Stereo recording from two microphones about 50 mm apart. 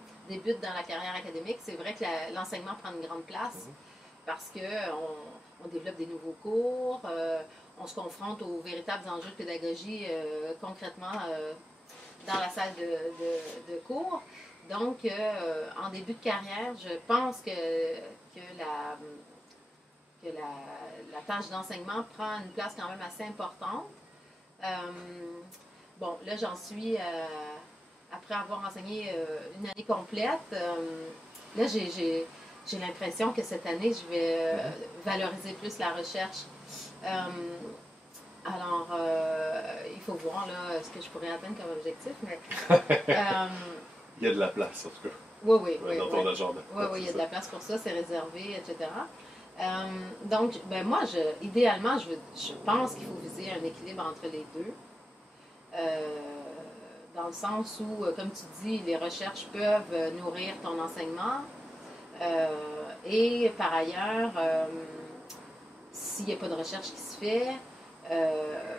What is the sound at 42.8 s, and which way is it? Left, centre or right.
Speech, right.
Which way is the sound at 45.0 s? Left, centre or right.
Right.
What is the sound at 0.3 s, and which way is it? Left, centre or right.
Speech, centre.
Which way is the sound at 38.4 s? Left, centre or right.
Centre.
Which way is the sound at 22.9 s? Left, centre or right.
Centre.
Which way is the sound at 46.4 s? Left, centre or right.
Centre.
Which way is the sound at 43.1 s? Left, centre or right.
Centre.